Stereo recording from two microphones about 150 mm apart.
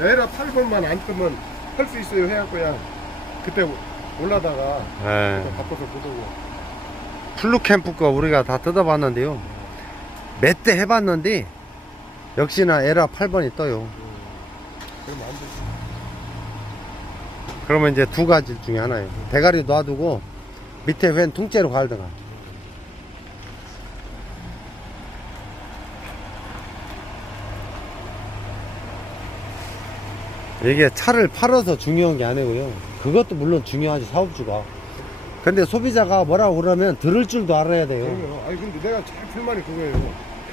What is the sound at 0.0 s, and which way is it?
Speech, 90° left.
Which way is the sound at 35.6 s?
40° left (ahead or behind).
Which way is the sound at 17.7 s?
5° left (ahead or behind).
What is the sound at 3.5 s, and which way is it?
Speech, 75° left (ahead or behind).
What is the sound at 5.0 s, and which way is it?
Speech, 5° left (ahead or behind).